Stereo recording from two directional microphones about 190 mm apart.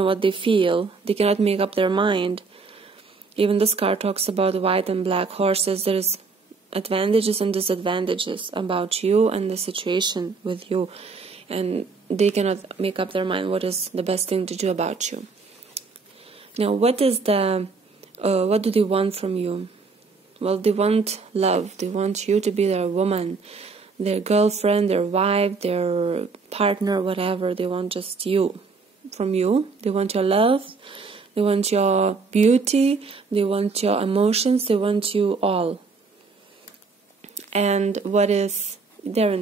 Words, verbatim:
what they feel. They cannot make up their mind. Even this card talks about white and black horses. There is advantages and disadvantages about you and the situation with you, and they cannot make up their mind what is the best thing to do about you. Now, what is the uh, what do they want from you? Well, they want love. They want you to be their woman, their girlfriend, their wife, their partner, whatever. They want just you. From you. They want your love, they want your beauty, they want your emotions, they want you all. And what is their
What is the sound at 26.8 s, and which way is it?
Speech, 20° right (ahead or behind).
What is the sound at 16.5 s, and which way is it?
A woman's voice, 30° right (ahead or behind).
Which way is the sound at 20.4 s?
30° right (ahead or behind).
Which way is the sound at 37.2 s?
35° right (ahead or behind).